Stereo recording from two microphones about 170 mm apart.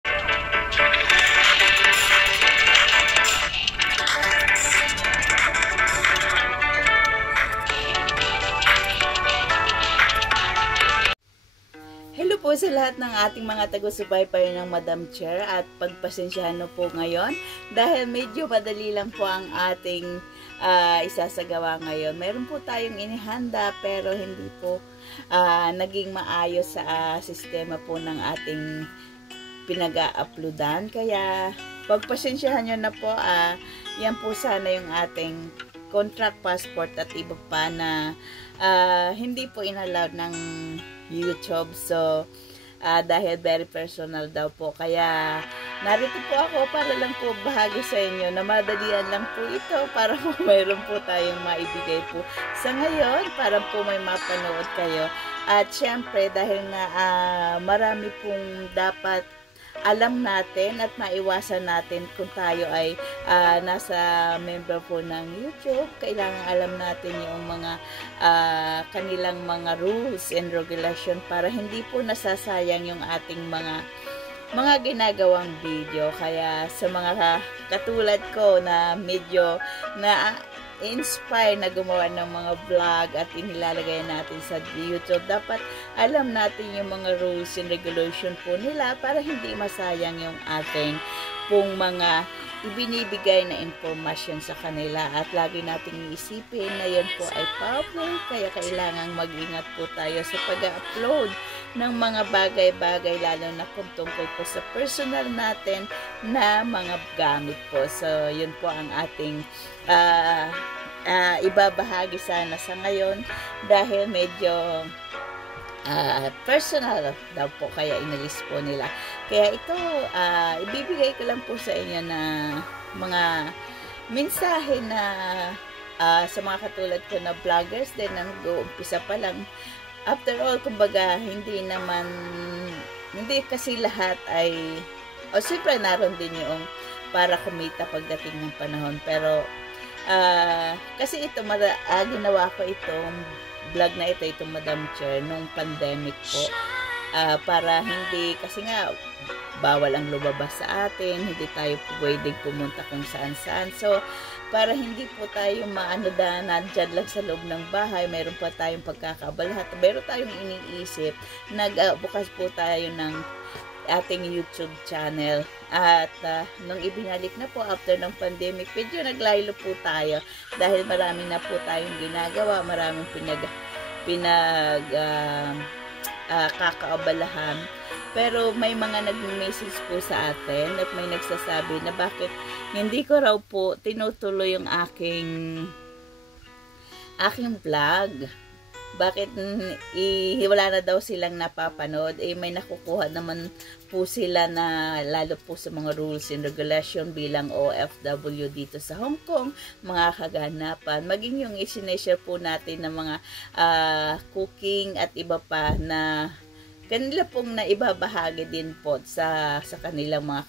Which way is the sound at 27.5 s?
Centre (ahead or behind).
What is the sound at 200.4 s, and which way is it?
Speech, centre (ahead or behind).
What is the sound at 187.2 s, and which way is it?
Speech, centre (ahead or behind).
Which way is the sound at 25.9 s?
35° left (ahead or behind).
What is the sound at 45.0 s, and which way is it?
Speech, centre (ahead or behind).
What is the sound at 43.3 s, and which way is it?
Speech, centre (ahead or behind).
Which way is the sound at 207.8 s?
Centre (ahead or behind).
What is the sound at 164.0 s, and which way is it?
Speech, centre (ahead or behind).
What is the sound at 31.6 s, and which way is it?
Speech, centre (ahead or behind).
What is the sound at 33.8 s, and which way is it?
Speech, centre (ahead or behind).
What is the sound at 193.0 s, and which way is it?
Speech, centre (ahead or behind).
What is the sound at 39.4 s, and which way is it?
Speech, centre (ahead or behind).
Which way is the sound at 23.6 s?
Centre (ahead or behind).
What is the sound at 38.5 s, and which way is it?
Speech, 30° left (ahead or behind).